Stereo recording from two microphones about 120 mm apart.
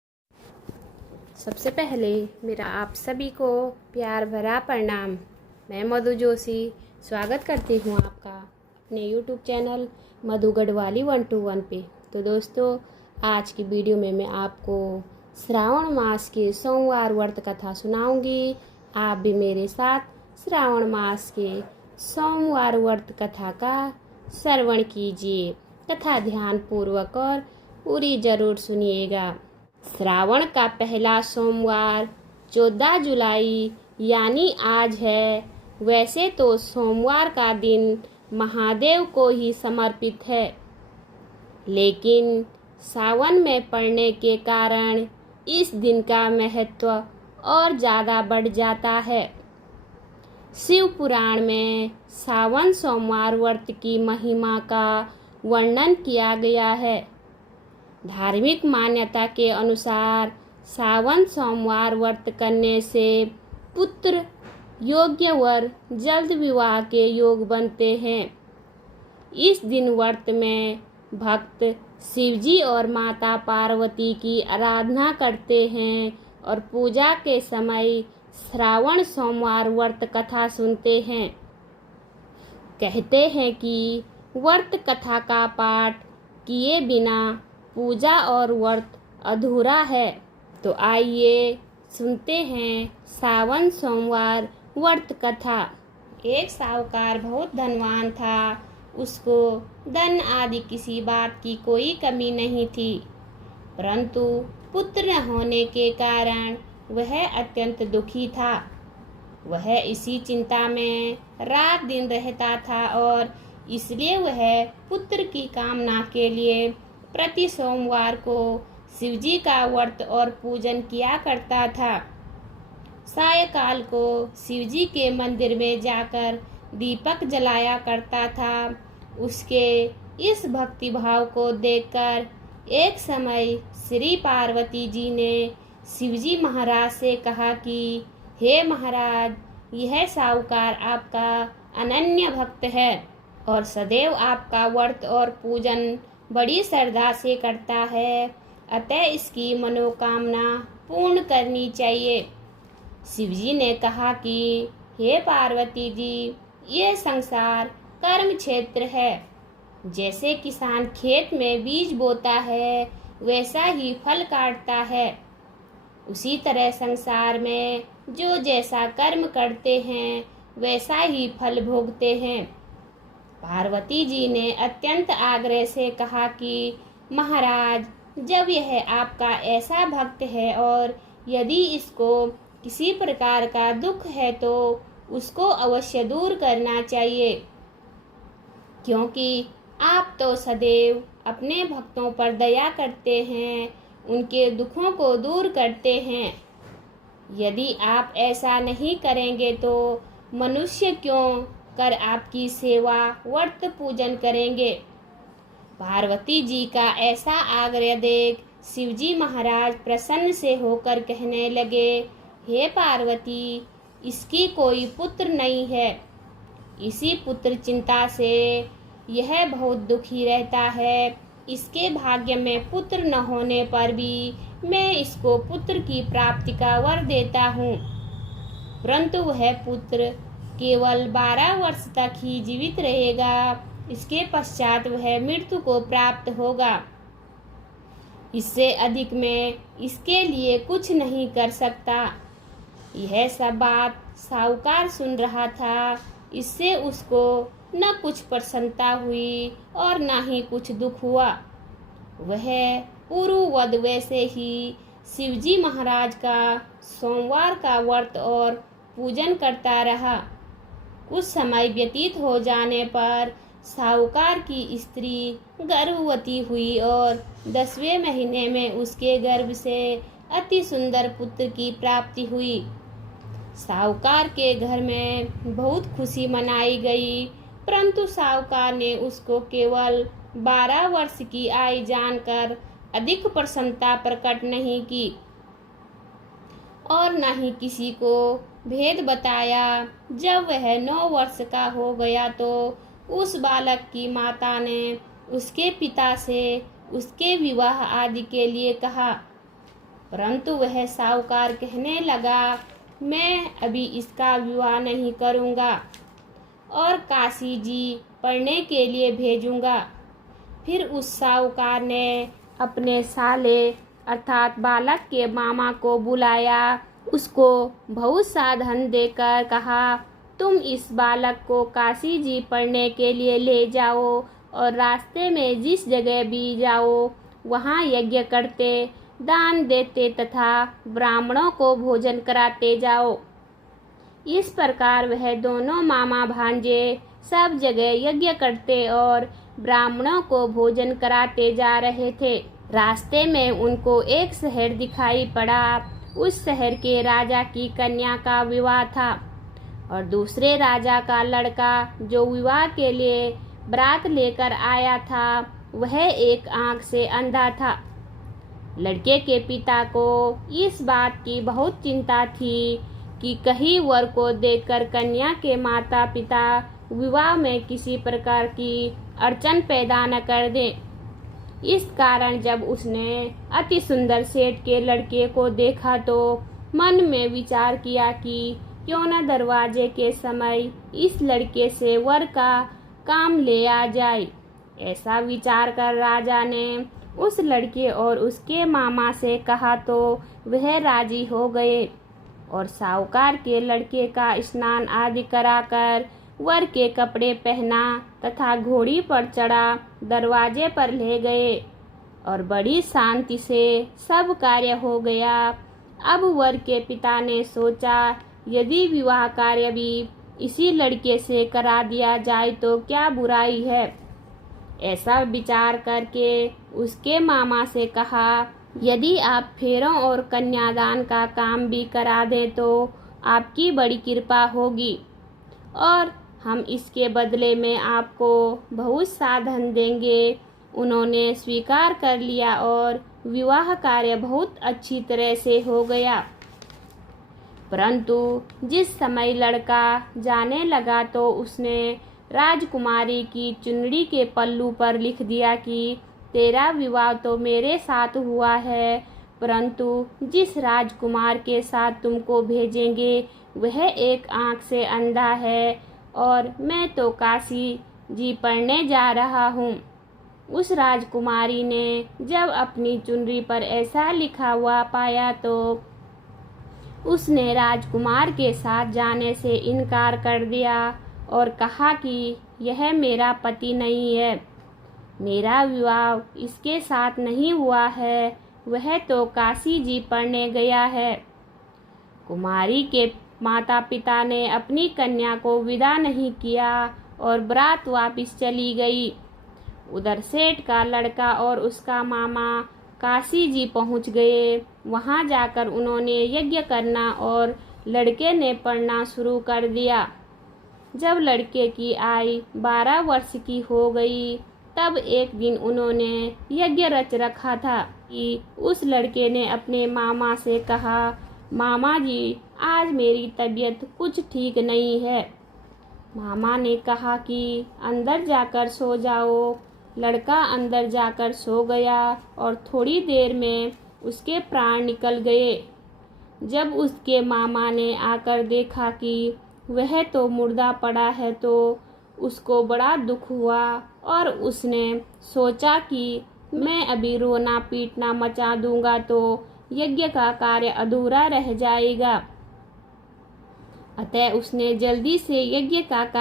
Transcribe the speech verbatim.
सबसे पहले मेरा आप सभी को प्यार भरा प्रणाम। मैं मधु जोशी स्वागत करती हूँ आपका अपने यूट्यूब चैनल मधु गढ़वाली वन टू वन पे। तो दोस्तों, आज की वीडियो में मैं आपको श्रावण मास के सोमवार व्रत कथा सुनाऊंगी। आप भी मेरे साथ श्रावण मास के सोमवार व्रत कथा का श्रवण कीजिए। कथा ध्यान पूर्वक और पूरी जरूर सुनिएगा। श्रावण का पहला सोमवार चौदह जुलाई यानी आज है। वैसे तो सोमवार का दिन महादेव को ही समर्पित है, लेकिन सावन में पड़ने के कारण इस दिन का महत्व और ज़्यादा बढ़ जाता है। शिव पुराण में सावन सोमवार व्रत की महिमा का वर्णन किया गया है। धार्मिक मान्यता के अनुसार सावन सोमवार व्रत करने से पुत्र योग्य वर जल्द विवाह के योग बनते हैं। इस दिन व्रत में भक्त शिवजी और माता पार्वती की आराधना करते हैं और पूजा के समय श्रावण सोमवार व्रत कथा सुनते हैं। कहते हैं कि व्रत कथा का पाठ किए बिना पूजा और व्रत अधूरा है। तो आइए सुनते हैं सावन सोमवार व्रत कथा। एक साहूकार बहुत धनवान था। उसको धन आदि किसी बात की कोई कमी नहीं थी, परंतु पुत्र न होने के कारण वह अत्यंत दुखी था। वह इसी चिंता में रात दिन रहता था और इसलिए वह पुत्र की कामना के लिए प्रति सोमवार को शिवजी का व्रत और पूजन किया करता था। सायंकाल को शिवजी के मंदिर में जाकर दीपक जलाया करता था। उसके इस भक्ति भाव को देखकर एक समय श्री पार्वती जी ने शिवजी महाराज से कहा कि हे महाराज, यह साहूकार आपका अनन्य भक्त है और सदैव आपका व्रत और पूजन बड़ी श्रद्धा से करता है, अतः इसकी मनोकामना पूर्ण करनी चाहिए। शिवजी ने कहा कि हे पार्वती जी, ये संसार कर्म क्षेत्र है। जैसे किसान खेत में बीज बोता है, वैसा ही फल काटता है। उसी तरह संसार में जो जैसा कर्म करते हैं, वैसा ही फल भोगते हैं। पार्वती जी ने अत्यंत आग्रह से कहा कि महाराज, जब यह आपका ऐसा भक्त है और यदि इसको किसी प्रकार का दुख है तो उसको अवश्य दूर करना चाहिए, क्योंकि आप तो सदैव अपने भक्तों पर दया करते हैं, उनके दुखों को दूर करते हैं। यदि आप ऐसा नहीं करेंगे तो मनुष्य क्यों कर आपकी सेवा व्रत पूजन करेंगे। पार्वती जी का ऐसा आग्रह देख शिवजी महाराज प्रसन्न से होकर कहने लगे, हे पार्वती, इसकी कोई पुत्र नहीं है। इसी पुत्र चिंता से यह बहुत दुखी रहता है। इसके भाग्य में पुत्र न होने पर भी मैं इसको पुत्र की प्राप्ति का वर देता हूँ, परंतु वह पुत्र केवल बारह वर्ष तक ही जीवित रहेगा। इसके पश्चात वह मृत्यु को प्राप्त होगा। इससे अधिक मैं इसके लिए कुछ नहीं कर सकता। यह सब बात साहूकार सुन रहा था। इससे उसको न कुछ प्रसन्नता हुई और न ही कुछ दुख हुआ। वह पूर्ववद वैसे ही शिवजी महाराज का सोमवार का व्रत और पूजन करता रहा। कुछ समय व्यतीत हो जाने पर साहूकार की स्त्री गर्भवती हुई और दसवें महीने में उसके गर्भ से अति सुंदर पुत्र की प्राप्ति हुई। साहूकार के घर में बहुत खुशी मनाई गई, परंतु साहूकार ने उसको केवल बारह वर्ष की आयु जानकर अधिक प्रसन्नता प्रकट नहीं की। और न ही किसी को भेद बताया। जब वह नौ वर्ष का हो गया तो उस बालक की माता ने उसके पिता से उसके विवाह आदि के लिए कहा, परंतु वह साहूकार कहने लगा, मैं अभी इसका विवाह नहीं करूँगा और काशी जी पढ़ने के लिए भेजूँगा। फिर उस साहूकार ने अपने साले अर्थात बालक के मामा को बुलाया, उसको बहुत सा धन देकर कहा, तुम इस बालक को काशी जी पढ़ने के लिए ले जाओ और रास्ते में जिस जगह भी जाओ वहाँ यज्ञ करते, दान देते तथा ब्राह्मणों को भोजन कराते जाओ। इस प्रकार वह दोनों मामा भांजे सब जगह यज्ञ करते और ब्राह्मणों को भोजन कराते जा रहे थे। रास्ते में उनको एक शहर दिखाई पड़ा। उस शहर के राजा की कन्या का विवाह था और दूसरे राजा का लड़का जो विवाह के लिए बारात लेकर आया था वह एक आंख से अंधा था। लड़के के पिता को इस बात की बहुत चिंता थी कि कहीं वर को देखकर कन्या के माता पिता विवाह में किसी प्रकार की अड़चन पैदा न कर दे। इस कारण जब उसने अति सुंदर सेठ के लड़के को देखा तो मन में विचार किया कि क्यों न दरवाजे के समय इस लड़के से वर का काम ले आ जाए। ऐसा विचार कर राजा ने उस लड़के और उसके मामा से कहा तो वह राजी हो गए और साहूकार के लड़के का स्नान आदि कराकर वर के कपड़े पहना तथा घोड़ी पर चढ़ा दरवाजे पर ले गए और बड़ी शांति से सब कार्य हो गया। अब वर के पिता ने सोचा, यदि विवाह कार्य भी इसी लड़के से करा दिया जाए तो क्या बुराई है। ऐसा विचार करके उसके मामा से कहा, यदि आप फेरों और कन्यादान का काम भी करा दें तो आपकी बड़ी कृपा होगी और हम इसके बदले में आपको बहुत सा धन देंगे। उन्होंने स्वीकार कर लिया और विवाह कार्य बहुत अच्छी तरह से हो गया। परंतु जिस समय लड़का जाने लगा तो उसने राजकुमारी की चुनरी के पल्लू पर लिख दिया कि तेरा विवाह तो मेरे साथ हुआ है, परंतु जिस राजकुमार के साथ तुमको भेजेंगे वह एक आंख से अंधा है और मैं तो काशी जी पढ़ने जा रहा हूँ। उस राजकुमारी ने जब अपनी चुनरी पर ऐसा लिखा हुआ पाया तो उसने राजकुमार के साथ जाने से इनकार कर दिया और कहा कि यह मेरा पति नहीं है, मेरा विवाह इसके साथ नहीं हुआ है, वह तो काशी जी पढ़ने गया है। कुमारी के माता पिता ने अपनी कन्या को विदा नहीं किया और बारात वापस चली गई। उधर सेठ का लड़का और उसका मामा काशी जी पहुंच गए। वहां जाकर उन्होंने यज्ञ करना और लड़के ने पढ़ना शुरू कर दिया। जब लड़के की आयु बारह वर्ष की हो गई तब एक दिन उन्होंने यज्ञ रच रखा था कि उस लड़के ने अपने मामा से कहा, मामा जी आज मेरी तबीयत कुछ ठीक नहीं है। मामा ने कहा कि अंदर जाकर सो जाओ। लड़का अंदर जाकर सो गया और थोड़ी देर में उसके प्राण निकल गए। जब उसके मामा ने आकर देखा कि वह तो मुर्दा पड़ा है तो उसको बड़ा दुख हुआ और उसने सोचा कि मैं अभी रोना पीटना मचा दूंगा तो यज्ञ का कार्य अधूरा रह जाएगा। अतः उसने जल्दी से यज्ञ का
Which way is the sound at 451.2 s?
40° right (ahead or behind).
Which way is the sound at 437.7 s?
35° right (ahead or behind).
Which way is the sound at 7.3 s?
20° right (ahead or behind).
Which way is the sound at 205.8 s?
70° right (ahead or behind).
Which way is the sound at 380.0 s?
40° right (ahead or behind).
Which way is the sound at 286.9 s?
80° right.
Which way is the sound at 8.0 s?
45° right (ahead or behind).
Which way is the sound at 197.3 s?
90° right.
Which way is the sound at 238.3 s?
70° right (ahead or behind).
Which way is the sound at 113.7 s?
75° right (ahead or behind).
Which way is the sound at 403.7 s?
35° right (ahead or behind).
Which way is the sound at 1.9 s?
15° right (ahead or behind).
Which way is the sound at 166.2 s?
70° right (ahead or behind).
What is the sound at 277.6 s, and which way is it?
A woman's voice, 70° right (ahead or behind).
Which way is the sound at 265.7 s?
75° right (ahead or behind).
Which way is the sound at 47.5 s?
40° right (ahead or behind).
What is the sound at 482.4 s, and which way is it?
A woman's voice, 40° right (ahead or behind).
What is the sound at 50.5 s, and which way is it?
A woman's voice, 45° right (ahead or behind).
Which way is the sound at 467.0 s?
35° right (ahead or behind).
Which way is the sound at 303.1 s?
70° right (ahead or behind).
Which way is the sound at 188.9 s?
80° right.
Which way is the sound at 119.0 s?
70° right (ahead or behind).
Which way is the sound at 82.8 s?
45° right (ahead or behind).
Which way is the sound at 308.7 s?
75° right (ahead or behind).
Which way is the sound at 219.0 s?
85° right.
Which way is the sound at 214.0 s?
75° right (ahead or behind).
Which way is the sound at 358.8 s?
35° right (ahead or behind).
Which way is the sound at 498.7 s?
40° right (ahead or behind).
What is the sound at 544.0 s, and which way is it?
Speech, 45° right (ahead or behind).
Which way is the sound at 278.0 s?
85° right.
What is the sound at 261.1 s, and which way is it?
Owl, 90° right.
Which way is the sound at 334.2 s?
40° right (ahead or behind).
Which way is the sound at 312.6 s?
40° right (ahead or behind).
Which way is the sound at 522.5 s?
45° right (ahead or behind).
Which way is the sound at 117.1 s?
70° right (ahead or behind).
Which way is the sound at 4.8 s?
Centre (ahead or behind).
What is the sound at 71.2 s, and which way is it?
A woman's voice, 45° right (ahead or behind).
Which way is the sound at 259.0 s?
70° right (ahead or behind).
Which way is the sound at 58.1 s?
45° right (ahead or behind).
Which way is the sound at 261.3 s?
80° right.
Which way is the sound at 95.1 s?
45° right (ahead or behind).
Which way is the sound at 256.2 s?
90° right.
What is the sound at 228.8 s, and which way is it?
A woman's voice, 75° right (ahead or behind).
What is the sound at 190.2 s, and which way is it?
A woman's voice, 70° right (ahead or behind).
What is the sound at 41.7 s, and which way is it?
A woman's voice, 50° right (ahead or behind).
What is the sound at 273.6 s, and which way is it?
A woman's voice, 75° right (ahead or behind).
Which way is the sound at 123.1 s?
80° right.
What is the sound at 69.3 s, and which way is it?
A woman's voice, 45° right (ahead or behind).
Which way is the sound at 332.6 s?
35° right (ahead or behind).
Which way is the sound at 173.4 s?
75° right (ahead or behind).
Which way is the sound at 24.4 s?
40° right (ahead or behind).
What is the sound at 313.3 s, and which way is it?
A woman's voice, 30° right (ahead or behind).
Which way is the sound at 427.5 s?
35° right (ahead or behind).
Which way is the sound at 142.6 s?
70° right (ahead or behind).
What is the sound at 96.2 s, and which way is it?
A woman's voice, 65° right (ahead or behind).